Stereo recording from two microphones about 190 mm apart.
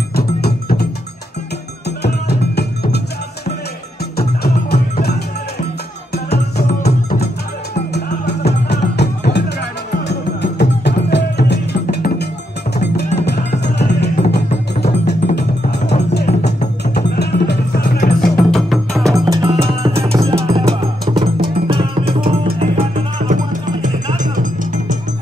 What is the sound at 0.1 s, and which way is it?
Music, 55° left (ahead or behind).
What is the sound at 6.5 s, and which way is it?
Music, 55° left (ahead or behind).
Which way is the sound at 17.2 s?
60° left (ahead or behind).